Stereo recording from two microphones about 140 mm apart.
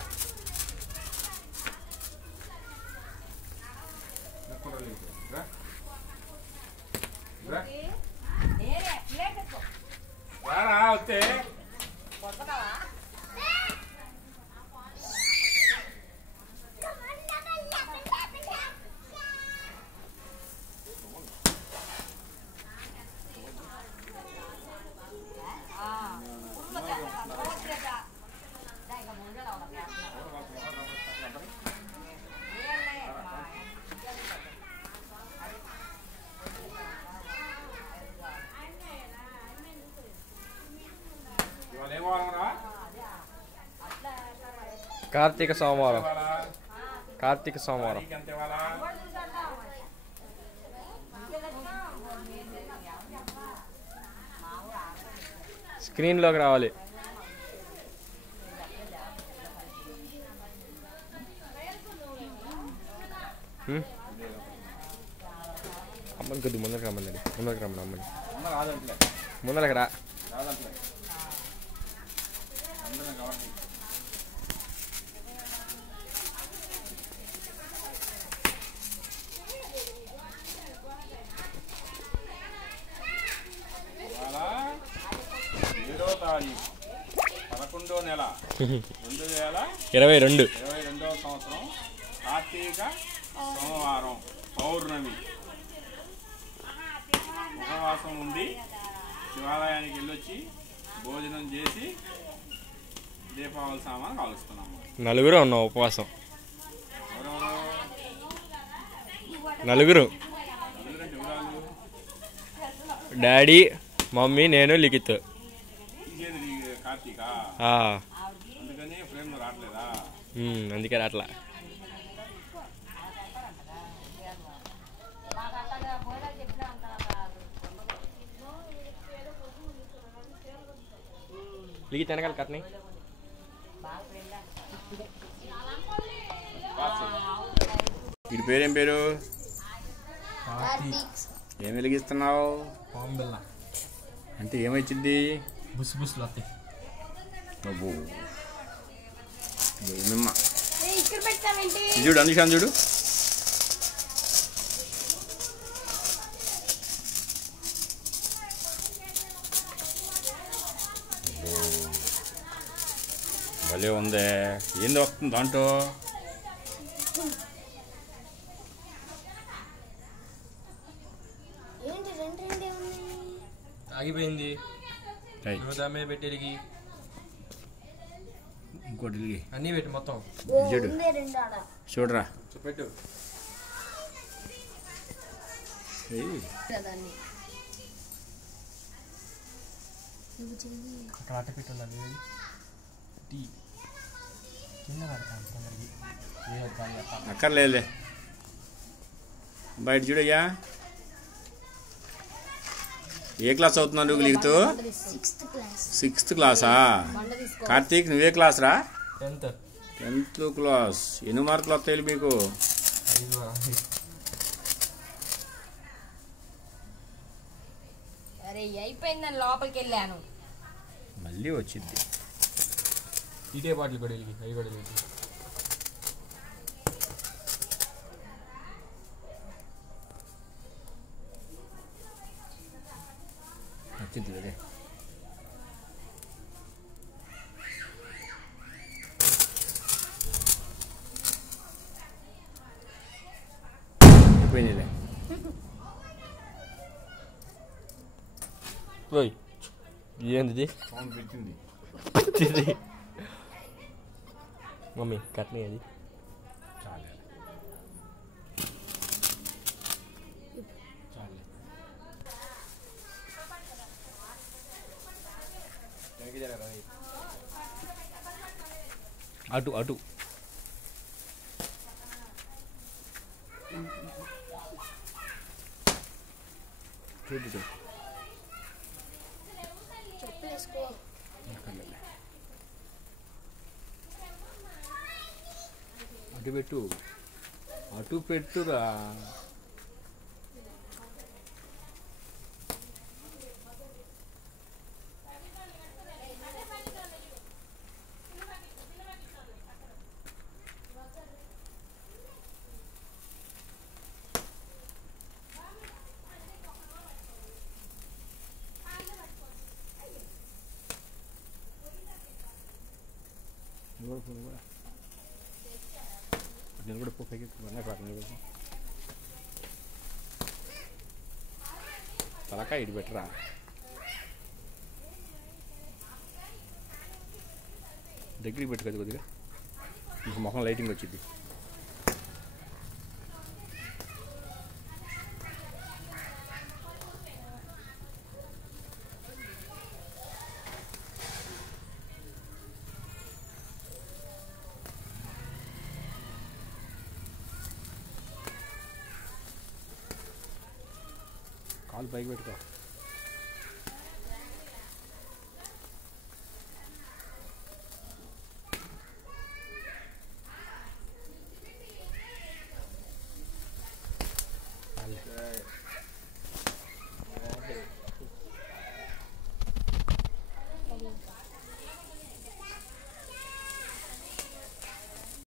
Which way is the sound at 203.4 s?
30° right (ahead or behind).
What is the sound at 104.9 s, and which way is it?
Speech, 15° right (ahead or behind).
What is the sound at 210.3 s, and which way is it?
Speech, 20° right (ahead or behind).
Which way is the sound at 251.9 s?
5° right (ahead or behind).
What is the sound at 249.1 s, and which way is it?
Speech, centre (ahead or behind).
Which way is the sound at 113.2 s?
15° right (ahead or behind).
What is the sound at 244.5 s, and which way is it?
Slam, 20° right (ahead or behind).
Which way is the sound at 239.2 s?
Centre (ahead or behind).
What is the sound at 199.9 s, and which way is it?
Speech, 25° right (ahead or behind).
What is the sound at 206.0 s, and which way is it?
Speech, 35° right (ahead or behind).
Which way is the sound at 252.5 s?
5° right (ahead or behind).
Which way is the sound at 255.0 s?
20° right (ahead or behind).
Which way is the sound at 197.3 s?
25° right (ahead or behind).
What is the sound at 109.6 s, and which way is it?
Speech, 20° right (ahead or behind).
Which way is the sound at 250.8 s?
25° right (ahead or behind).